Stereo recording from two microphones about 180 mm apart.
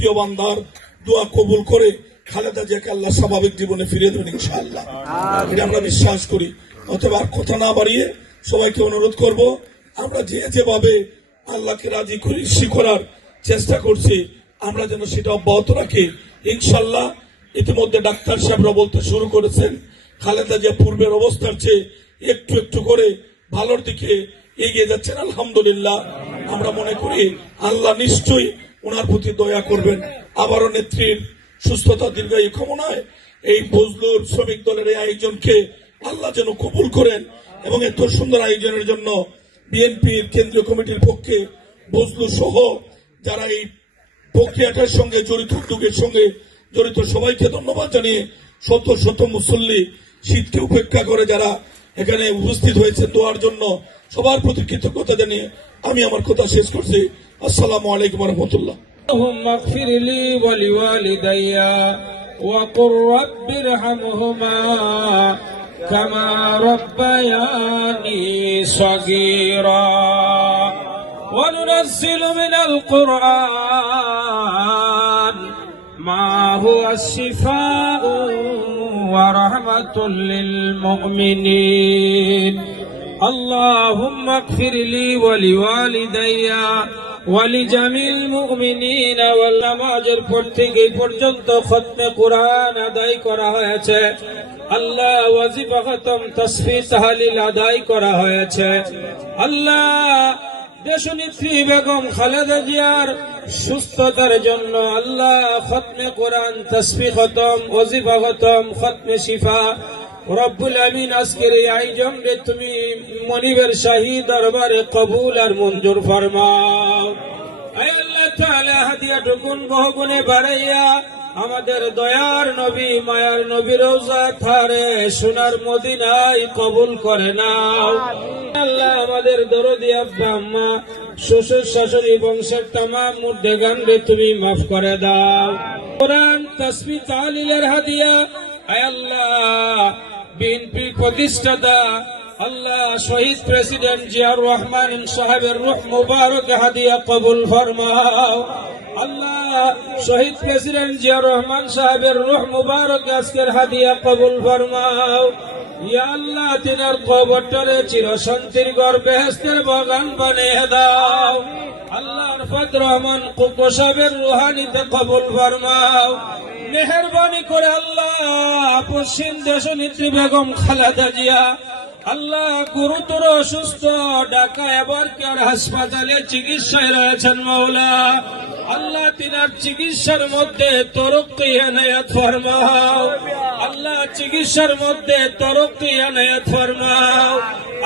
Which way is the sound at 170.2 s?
20° right (ahead or behind).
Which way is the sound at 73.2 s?
20° right (ahead or behind).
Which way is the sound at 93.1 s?
25° right (ahead or behind).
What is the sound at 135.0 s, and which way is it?
Mantra, 45° right (ahead or behind).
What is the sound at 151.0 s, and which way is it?
Speech, 20° right (ahead or behind).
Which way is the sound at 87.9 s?
20° right (ahead or behind).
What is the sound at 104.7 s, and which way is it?
A man's voice, 30° right (ahead or behind).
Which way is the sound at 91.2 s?
35° right (ahead or behind).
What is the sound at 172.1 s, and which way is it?
Speech, 35° right (ahead or behind).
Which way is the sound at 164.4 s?
20° right (ahead or behind).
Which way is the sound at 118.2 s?
25° right (ahead or behind).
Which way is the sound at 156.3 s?
20° right (ahead or behind).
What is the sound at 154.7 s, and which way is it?
A man's voice, 40° right (ahead or behind).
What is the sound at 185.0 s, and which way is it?
Speech, 35° right (ahead or behind).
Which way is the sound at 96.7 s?
25° right (ahead or behind).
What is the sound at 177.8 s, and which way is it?
Speech, 35° right (ahead or behind).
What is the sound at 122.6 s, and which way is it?
Speech, 20° right (ahead or behind).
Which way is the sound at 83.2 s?
10° right (ahead or behind).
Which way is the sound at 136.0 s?
40° right (ahead or behind).